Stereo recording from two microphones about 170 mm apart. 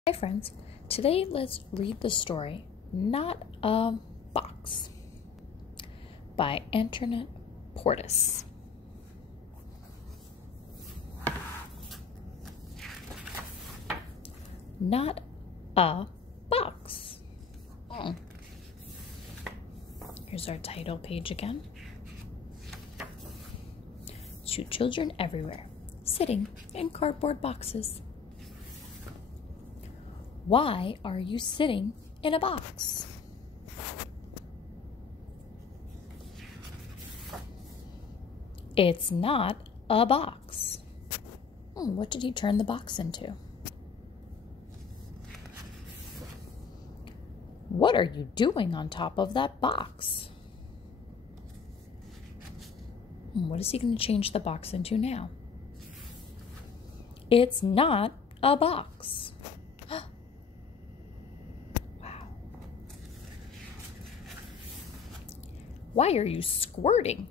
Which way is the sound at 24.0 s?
35° left (ahead or behind).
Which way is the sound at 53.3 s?
30° left (ahead or behind).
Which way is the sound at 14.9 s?
35° left (ahead or behind).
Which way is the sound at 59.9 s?
35° left (ahead or behind).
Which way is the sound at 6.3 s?
30° left (ahead or behind).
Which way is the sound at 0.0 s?
35° left (ahead or behind).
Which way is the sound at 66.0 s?
35° left (ahead or behind).